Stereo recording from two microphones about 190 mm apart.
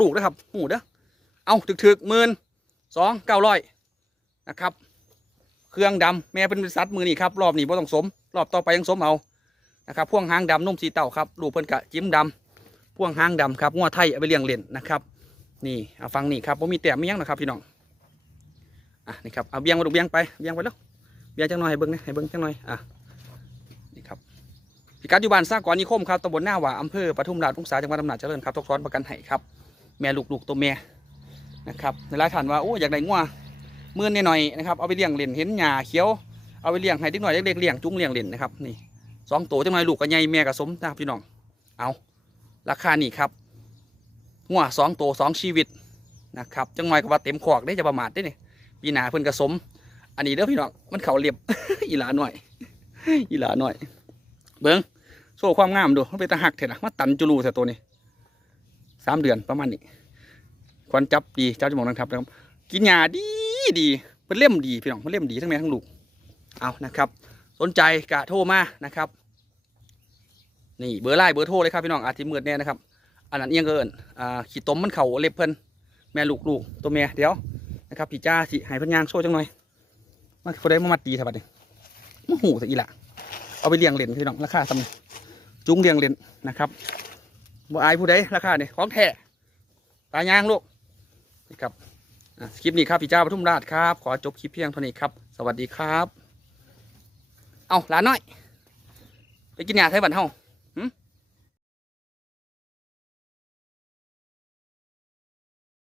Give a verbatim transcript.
ลูกนะครับหูเด้อเอาถึกๆหมื่นสองเก้าร้อยนะครับเครื่องดำแม่เป็นบริษัทมือนี่ครับรอบนี้บ่ต้องสมรอบต่อไปยังสมเอานะครับพ่วงหางดำนุ่มสีเต่าครับลูกเพิ่นกะจิ้มดำพ่วงหางดำครับงัวไทยเอาไปเลี้ยงเล่นนะครับนี่เอาฟังนี่ครับผมมีแต้มมียังนะครับพี่น้องอ่ะนี่ครับเอาเบี้ยงมาดูเบี้ยงไปเบี้ยงไปแล้วเบี้ยงจังหน่อยให้เบิ้งนะให้เบิ้งจังหน่อยอ่ะนี่ครับพิกัดอยู่บ้านสร้างก่อนนิคมครับตำบลหน้าหว่าอำเภอปทุมราชวงศาจังหวัดอำนาจเจริญครับตกซ้อนประกันให้ครับแม่ลูกๆตัวแม่นะครับในหลายท่านว่าโอ้อยากได้งัวมื่นหน่อยนะครับเอาไปเลี้ยงเล่นเห็นหญ้าเขียวเอาไปเลี้ยงให้เด็กหน่อยเล็กๆเลี้ยงจุ้งเลี้ยงเล่นนะครับนี่สองตัวจังหน่อยลูกกับใหญ่แม่กับสมนะครับพี่น้องเอาราคานี่ครับงัวสองตัวสองชีวิตนะครับจังหน่อยกับว่าเต็มขอกได้จะประมาทได้เนี่ยปีหนาเพิ่นกระสมอันนี้เด้อพี่น้องมันเข่าเรียบ อีหลาหน่อยอีหลาหน่อยเบิ้งโซ่ความงามดูมันเป็นตะหักเถอะนะมันตันจุลูแต่ตัวนี้สามเดือนประมาณนี้ควันจับดีเจ้าจะมองนะครับนะครับกินหญ้าดีดีมันเล่มดีพี่น้องมันเล่มดีทั้งแม่ทั้งลูกเอานะครับสนใจกะโทรมานะครับนี่เบอร์ไลน์เบอร์โทรเลยครับพี่น้องอาทิตย์มืดแน่นะครับอันนั้นเอียงเกินอ่าขีดต้มมันเข่าเล็บเพิ่นแม่ลูกลูกตัวแม่เดี๋ยวนะครับพี่จ้าสิหายเพิ่นย่างโซ่จังหน่อยมาคนได้มามัดดีถอะบัดนี้มะหูสักอีละเอาไปเลี้ยงเล่นพี่น้องราคาสำจุ้งเลี้ยงเล่นนะครับบ่อายผู้ใดราคาเนี่ยของแท้ตายย่างลูกนี่ครับคลิปนี้ครับพี่เจ้าปทุมราชครับขอจบคลิปเพียงเท่านี้ครับสวัสดีครับเอาหลานน้อยไปกินยาไทยบ้านเฮา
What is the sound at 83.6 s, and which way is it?
Speech, 20° left (ahead or behind).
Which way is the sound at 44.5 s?
Centre (ahead or behind).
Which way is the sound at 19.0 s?
Centre (ahead or behind).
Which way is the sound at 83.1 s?
50° left (ahead or behind).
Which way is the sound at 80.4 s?
20° left (ahead or behind).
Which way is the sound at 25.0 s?
Centre (ahead or behind).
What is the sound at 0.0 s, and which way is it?
Speech, 5° left (ahead or behind).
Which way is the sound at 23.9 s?
Centre (ahead or behind).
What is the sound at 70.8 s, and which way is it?
Speech, centre (ahead or behind).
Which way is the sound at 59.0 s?
Centre (ahead or behind).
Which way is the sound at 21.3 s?
5° left (ahead or behind).